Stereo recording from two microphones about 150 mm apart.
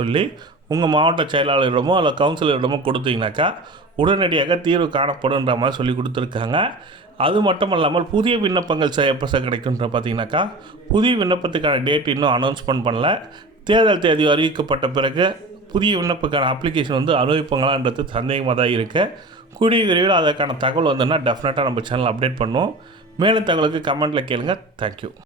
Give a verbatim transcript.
சொல்லி உங்கள் மாவட்ட செயலாளரிடமோ அல்ல கவுன்சிலரிடமோ கொடுத்தீங்கன்னாக்கா உடனடியாக தீர்வு காணப்படுன்ற மாதிரி சொல்லி கொடுத்துருக்காங்க. அது மட்டும் இல்லாமல் புதிய விண்ணப்பங்கள் எப்போ சார் கிடைக்குன்ற பார்த்தீங்கன்னாக்கா புதிய விண்ணப்பத்துக்கான டேட் இன்னும் அனௌன்ஸ்மெண்ட் பண்ணல. தேர்தல் தேதி அறிவிக்கப்பட்ட பிறகு புதிய விண்ணப்பக்கான அப்ளிகேஷன் வந்து அறிவிப்பாங்களான்றது சந்தேகமாக தான் இருக்குது. கூடிய விரைவில் அதற்கான தகவல் வந்ததுன்னா டெஃபினட்டாக நம்ம சேனல் அப்டேட் பண்ணுவோம். மேலும் தகவலுக்கு கமெண்ட்டில் கேளுங்க. தேங்க்யூ.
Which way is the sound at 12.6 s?
30° right (ahead or behind).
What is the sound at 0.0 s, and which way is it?
A man's voice, 35° right (ahead or behind).